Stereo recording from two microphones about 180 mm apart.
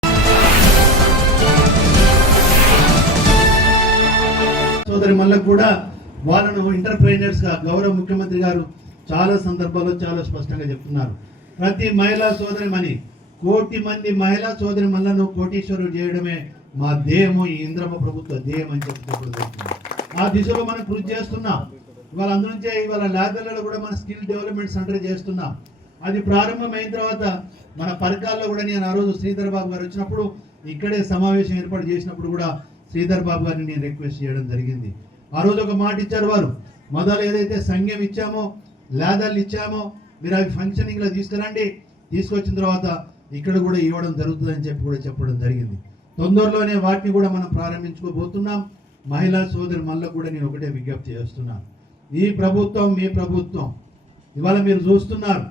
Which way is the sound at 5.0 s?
70° right (ahead or behind).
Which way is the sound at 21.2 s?
70° right (ahead or behind).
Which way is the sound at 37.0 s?
70° right (ahead or behind).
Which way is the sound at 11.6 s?
70° right (ahead or behind).